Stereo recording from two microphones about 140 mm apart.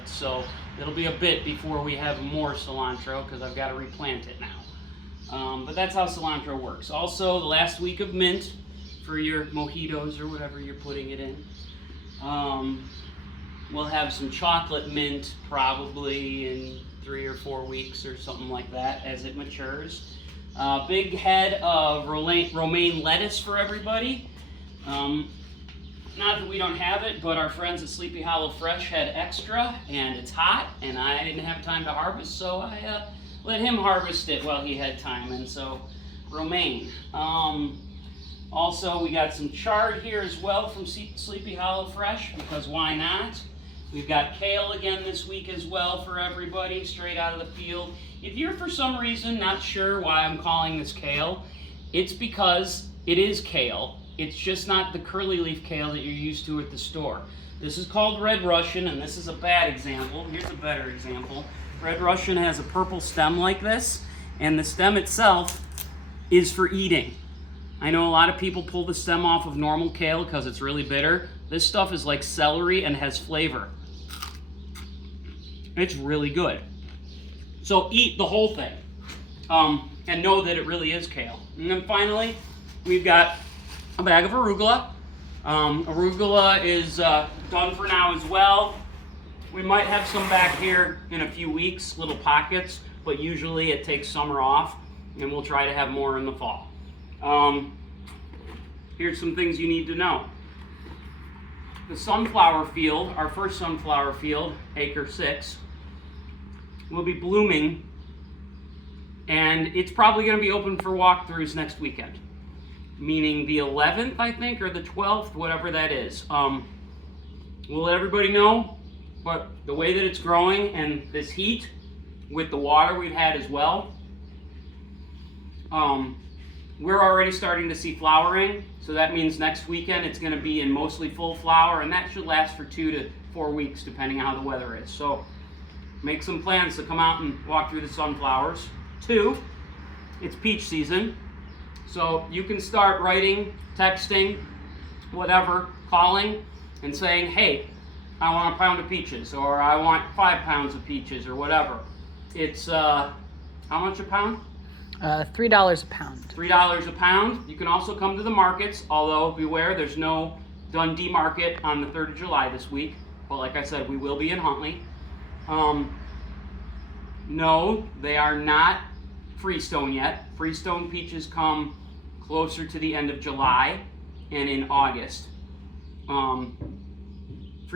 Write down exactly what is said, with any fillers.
So it'll be a bit before we have more cilantro because I've got to replant it now. Um, but that's how cilantro works. Also, the last week of mint for your mojitos or whatever you're putting it in. Um, we'll have some chocolate mint probably in three or four weeks or something like that as it matures. Uh, big head of romaine lettuce for everybody. Um, not that we don't have it, but our friends at Sleepy Hollow Fresh had extra, and it's hot, and I didn't have time to harvest, so I uh, let him harvest it while he had time, and so romaine. Um, also, we got some chard here as well from Sleepy Hollow Fresh, because why not? We've got kale again this week as well for everybody, straight out of the field. If you're for some reason not sure why I'm calling this kale, it's because it is kale. It's just not the curly leaf kale that you're used to at the store. This is called Red Russian, and this is a bad example. Here's a better example. Red Russian has a purple stem like this, and the stem itself is for eating. I know a lot of people pull the stem off of normal kale because it's really bitter. This stuff is like celery and has flavor. It's really good. So eat the whole thing um, and know that it really is kale. And then finally, we've got a bag of arugula. Um, arugula is uh, done for now as well. We might have some back here in a few weeks, little pockets, but usually it takes summer off, and we'll try to have more in the fall. Um, here's some things you need to know. The sunflower field, our first sunflower field, acre six, will be blooming, and it's probably going to be open for walkthroughs next weekend, meaning the eleventh, I think, or the twelfth, whatever that is. Um, we'll let everybody know, but the way that it's growing and this heat with the water we've had as well, um, we're already starting to see flowering, so that means next weekend it's going to be in mostly full flower, and that should last for two to four weeks depending on how the weather is. So make some plans to come out and walk through the sunflowers. Two, it's peach season, so you can start writing, texting, whatever, calling, and saying, hey, I want a pound of peaches, or I want five pounds of peaches, or whatever. It's, uh, how much a pound? Uh, three dollars a pound. Three dollars a pound. You can also come to the markets, although beware, there's no Dundee market on the third of July this week. But like I said, we will be in Huntley. Um, no, they are not Freestone yet. Freestone peaches come closer to the end of July and in August. Um,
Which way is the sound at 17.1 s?
40° left (ahead or behind).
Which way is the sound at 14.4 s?
30° left (ahead or behind).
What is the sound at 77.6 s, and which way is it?
A man's voice, 60° left (ahead or behind).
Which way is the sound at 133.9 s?
25° left (ahead or behind).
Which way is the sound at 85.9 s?
25° left (ahead or behind).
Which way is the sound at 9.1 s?
20° left (ahead or behind).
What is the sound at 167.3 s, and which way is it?
Speech, 25° left (ahead or behind).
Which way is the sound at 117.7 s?
25° left (ahead or behind).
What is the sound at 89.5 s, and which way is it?
Speech, 20° left (ahead or behind).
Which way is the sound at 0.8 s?
20° left (ahead or behind).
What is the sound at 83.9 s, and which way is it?
Speech, 15° left (ahead or behind).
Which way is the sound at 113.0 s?
20° left (ahead or behind).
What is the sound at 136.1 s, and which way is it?
Speech, 25° left (ahead or behind).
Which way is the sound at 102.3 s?
15° left (ahead or behind).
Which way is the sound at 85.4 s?
10° left (ahead or behind).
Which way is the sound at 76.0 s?
15° left (ahead or behind).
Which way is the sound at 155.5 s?
30° left (ahead or behind).